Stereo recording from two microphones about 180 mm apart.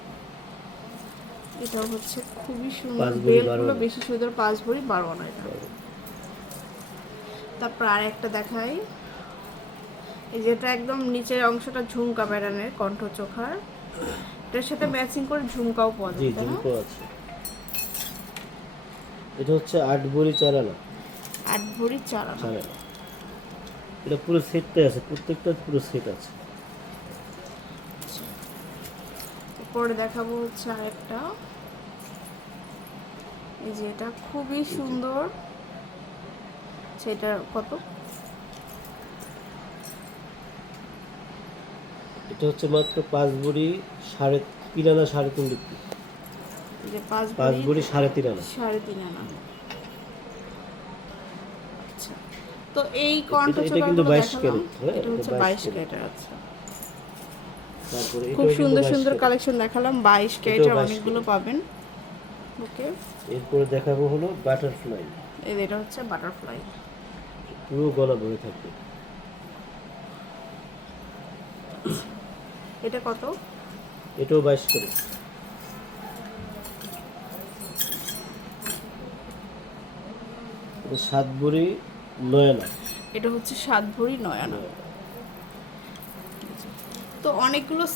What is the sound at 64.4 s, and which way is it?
Speech, centre (ahead or behind).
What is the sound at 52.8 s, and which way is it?
A woman's voice, 30° left (ahead or behind).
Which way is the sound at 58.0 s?
30° left (ahead or behind).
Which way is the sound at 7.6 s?
25° left (ahead or behind).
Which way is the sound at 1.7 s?
25° left (ahead or behind).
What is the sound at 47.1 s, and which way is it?
A woman's voice, 35° left (ahead or behind).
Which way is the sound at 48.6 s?
30° left (ahead or behind).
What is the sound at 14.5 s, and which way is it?
A woman's voice, 10° left (ahead or behind).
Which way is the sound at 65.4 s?
30° left (ahead or behind).